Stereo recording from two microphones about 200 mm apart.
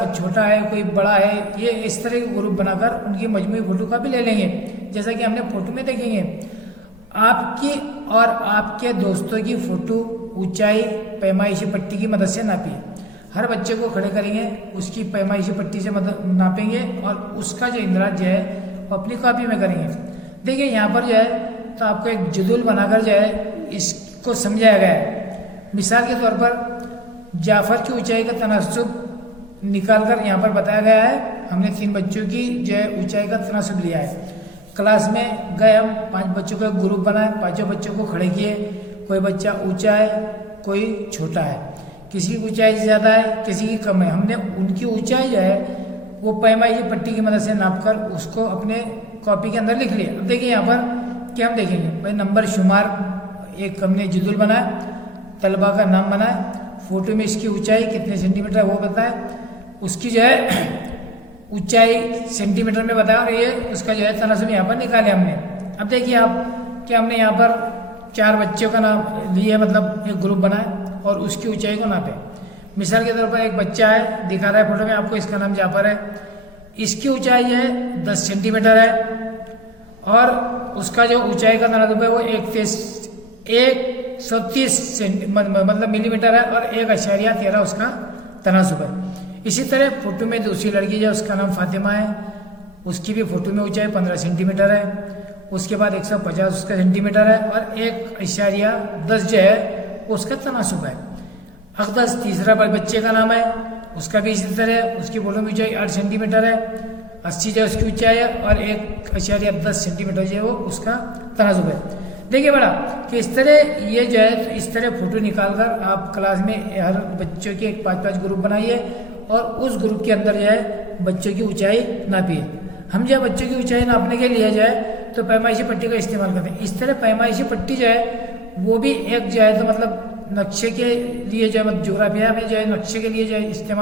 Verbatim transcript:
छोटा है कोई बड़ा है, ये इस तरह के ग्रुप बनाकर उनकी मजमूई फोटो का भी ले लेंगे, जैसा कि हमने फोटो में देखेंगे। आपकी और आपके दोस्तों की फोटो ऊंचाई पैमाइशी पट्टी की मदद से नापिए। हर बच्चे को खड़े करेंगे, उसकी पैमाइशी पट्टी से मदद नापेंगे और उसका जो इंद्राज जो है वो अपनी कॉपी में करेंगे। देखिए यहाँ पर जो है तो आपको एक जदूल बनाकर जो है इसको समझाया गया है। मिसाल के तौर पर जाफर की ऊंचाई का तनासुब निकालकर यहाँ पर बताया गया है। हमने तीन बच्चों की जो है ऊंचाई का तनासुब लिया है। क्लास में गए, हम पांच बच्चों का ग्रुप बनाए, पांचों बच्चों को खड़े किए। कोई बच्चा ऊंचा है, कोई छोटा है, किसी की ऊंचाई ज़्यादा है, किसी की कम है। हमने उनकी ऊंचाई जो है वो पैमाइशी पट्टी की मदद से नापकर उसको अपने कॉपी के अंदर लिख लिया। अब देखिए यहाँ पर क्या हम देखेंगे, भाई नंबर शुमार एक हमने जदूल बनाया, तलबा का नाम बनाया, फोटो में इसकी ऊंचाई कितने सेंटीमीटर वो बताया, उसकी जो है ऊंचाई सेंटीमीटर में बताया और ये उसका जो है तनासुब यहाँ पर निकाले हमने। अब देखिए आप कि हमने यहाँ पर चार बच्चों का नाम लिए, मतलब एक ग्रुप बनाया और उसकी ऊंचाई को नापे। मिसाल के तौर पर एक बच्चा है, दिखा रहा है फोटो में आपको, इसका नाम जाफर है, इसकी ऊंचाई है दस सेंटीमीटर है और उसका जो ऊंचाई का तनासुब है वो एक एक सौ तीस मतलब मिलीमीटर है और एक अशारिया तेरह उसका तनासुब है। इसी तरह फोटो में दूसरी लड़की जो उसका नाम फातिमा है, उसकी भी फोटो में ऊंचाई पंद्रह सेंटीमीटर है, उसके बाद एक सौ पचास उसका सेंटीमीटर है और एक अशारिया दस जो है उसका तनासुब है। अकदस तीसरा बच्चे का नाम है, उसका भी इसी तरह, उसकी फोटो में ऊंचाई आठ सेंटीमीटर है, अस्सी जो उसकी ऊंचाई है और एक अशारिया दस सेंटीमीटर जो है वो उसका तनासुब है। देखिए बड़ा कि इस तरह ये जो है तो इस तरह फोटो निकालकर आप क्लास में हर बच्चों के एक पाँच पाँच ग्रुप बनाइए और उस ग्रुप के अंदर जो है बच्चों की ऊंचाई नापिए। हम जो है बच्चों की ऊंचाई नापने के लिए जो है तो पैमाइशी पट्टी का इस्तेमाल करते हैं। इस तरह पैमाइशी पट्टी जो है वो भी एक जो है तो मतलब नक्शे के लिए जो है, मतलब ज्योग्राफिया में जो है नक्शे के लिए जो है इस्तेमाल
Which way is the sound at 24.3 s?
55° right (ahead or behind).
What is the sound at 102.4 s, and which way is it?
A man's voice, 55° right (ahead or behind).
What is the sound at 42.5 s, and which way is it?
A man's voice, 50° right (ahead or behind).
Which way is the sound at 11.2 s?
55° right (ahead or behind).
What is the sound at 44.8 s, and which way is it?
A woman's voice, 50° right (ahead or behind).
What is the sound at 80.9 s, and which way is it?
Speech, 60° right (ahead or behind).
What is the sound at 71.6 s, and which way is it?
Speech, 60° right (ahead or behind).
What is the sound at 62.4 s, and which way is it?
A man's voice, 50° right (ahead or behind).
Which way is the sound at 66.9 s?
60° right (ahead or behind).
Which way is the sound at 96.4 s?
60° right (ahead or behind).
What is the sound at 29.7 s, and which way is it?
A man's voice, 50° right (ahead or behind).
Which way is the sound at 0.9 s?
55° right (ahead or behind).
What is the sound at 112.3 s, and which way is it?
A man's voice, 50° right (ahead or behind).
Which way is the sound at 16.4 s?
55° right (ahead or behind).